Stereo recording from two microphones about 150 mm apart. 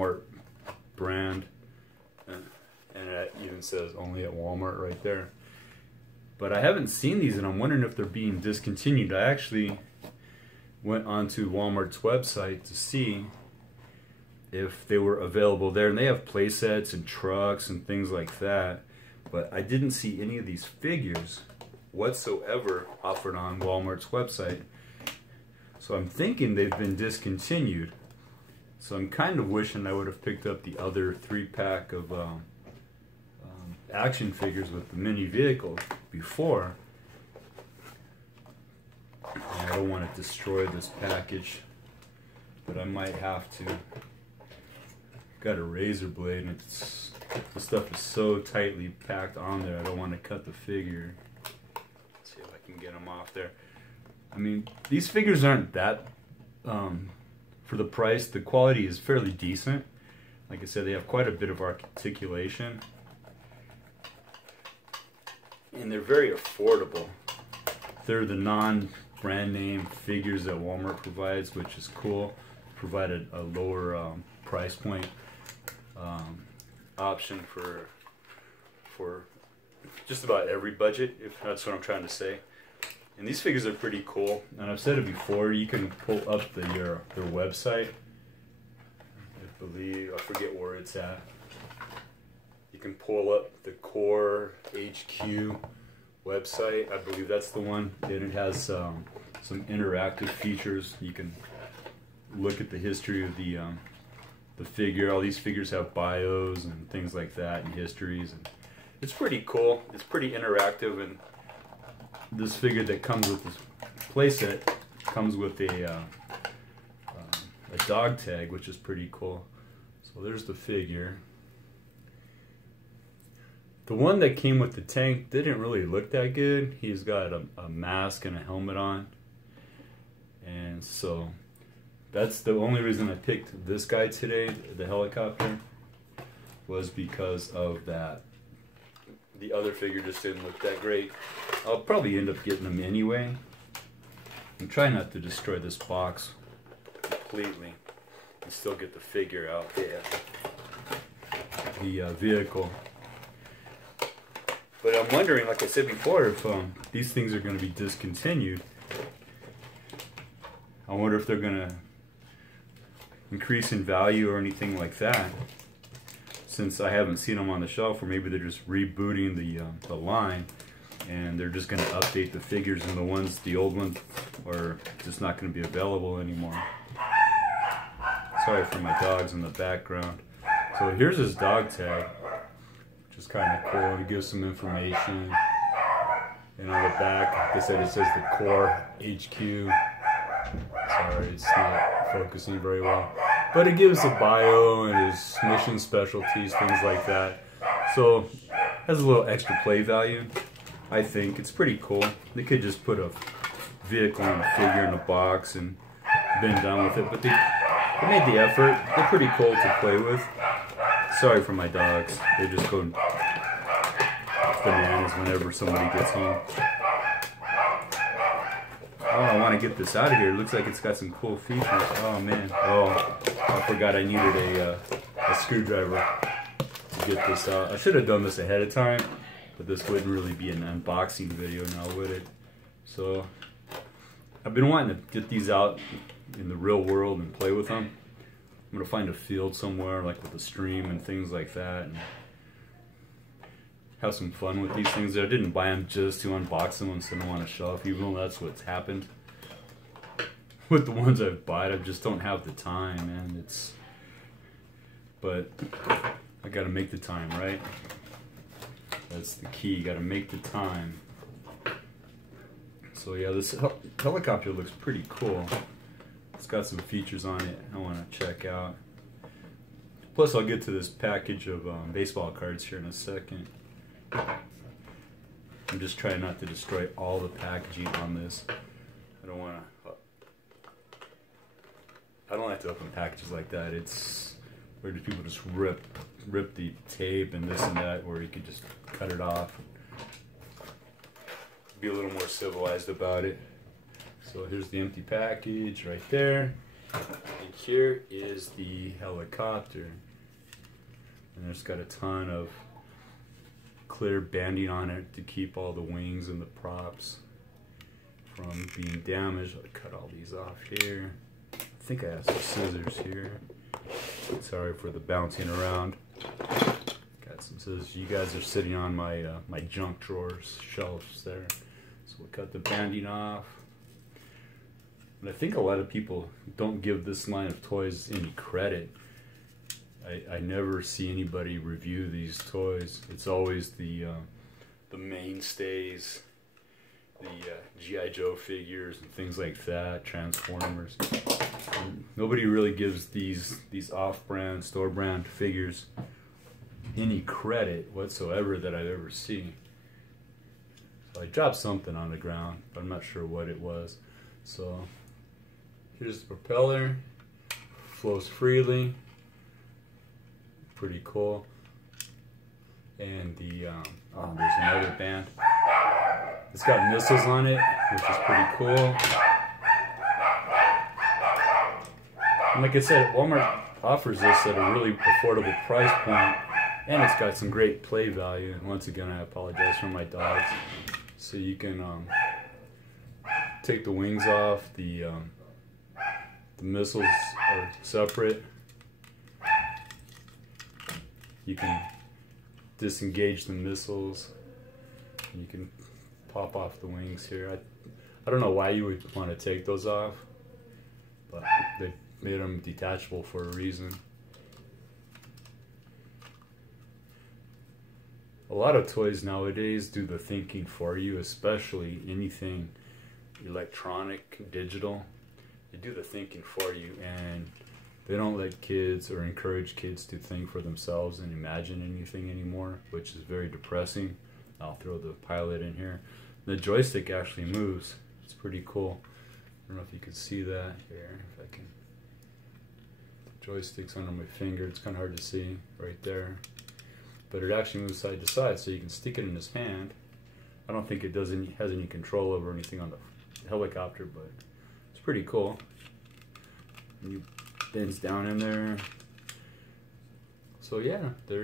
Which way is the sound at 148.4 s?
10° left (ahead or behind).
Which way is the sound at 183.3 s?
20° left (ahead or behind).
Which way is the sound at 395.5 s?
20° left (ahead or behind).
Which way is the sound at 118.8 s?
15° left (ahead or behind).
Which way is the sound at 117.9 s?
10° left (ahead or behind).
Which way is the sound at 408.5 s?
20° left (ahead or behind).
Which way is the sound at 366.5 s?
20° left (ahead or behind).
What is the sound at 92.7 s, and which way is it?
Speech, 20° left (ahead or behind).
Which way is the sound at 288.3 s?
10° left (ahead or behind).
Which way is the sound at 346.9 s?
20° left (ahead or behind).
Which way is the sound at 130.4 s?
10° left (ahead or behind).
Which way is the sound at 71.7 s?
10° left (ahead or behind).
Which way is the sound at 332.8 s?
15° left (ahead or behind).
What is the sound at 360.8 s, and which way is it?
Speech, 20° left (ahead or behind).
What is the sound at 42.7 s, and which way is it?
Speech, 15° left (ahead or behind).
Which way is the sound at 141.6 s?
15° left (ahead or behind).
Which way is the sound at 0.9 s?
10° left (ahead or behind).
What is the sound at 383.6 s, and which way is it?
Speech, 25° left (ahead or behind).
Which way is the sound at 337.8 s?
5° left (ahead or behind).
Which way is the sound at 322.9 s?
10° left (ahead or behind).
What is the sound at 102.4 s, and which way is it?
Speech, 5° left (ahead or behind).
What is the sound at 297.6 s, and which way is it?
Speech, 30° left (ahead or behind).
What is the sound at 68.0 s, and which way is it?
Speech, 10° left (ahead or behind).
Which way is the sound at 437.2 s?
25° left (ahead or behind).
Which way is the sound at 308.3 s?
Centre (ahead or behind).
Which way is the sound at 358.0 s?
20° left (ahead or behind).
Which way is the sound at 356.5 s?
25° left (ahead or behind).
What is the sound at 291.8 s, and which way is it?
Speech, 15° left (ahead or behind).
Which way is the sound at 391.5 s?
15° left (ahead or behind).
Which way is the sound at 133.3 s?
25° left (ahead or behind).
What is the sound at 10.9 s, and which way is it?
Speech, 10° left (ahead or behind).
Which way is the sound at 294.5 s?
20° left (ahead or behind).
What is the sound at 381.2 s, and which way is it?
Speech, 20° left (ahead or behind).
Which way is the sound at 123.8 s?
20° left (ahead or behind).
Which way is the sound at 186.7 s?
15° left (ahead or behind).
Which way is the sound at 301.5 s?
20° left (ahead or behind).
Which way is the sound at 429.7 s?
25° left (ahead or behind).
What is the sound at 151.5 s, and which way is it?
Speech, 15° left (ahead or behind).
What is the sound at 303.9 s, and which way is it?
Speech, 15° left (ahead or behind).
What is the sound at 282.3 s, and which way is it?
Speech, 15° left (ahead or behind).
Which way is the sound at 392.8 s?
15° left (ahead or behind).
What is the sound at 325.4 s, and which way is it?
Speech, 15° left (ahead or behind).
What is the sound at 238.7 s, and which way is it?
Speech, 10° left (ahead or behind).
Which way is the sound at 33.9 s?
20° left (ahead or behind).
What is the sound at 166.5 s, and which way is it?
Speech, 15° left (ahead or behind).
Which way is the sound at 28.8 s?
15° left (ahead or behind).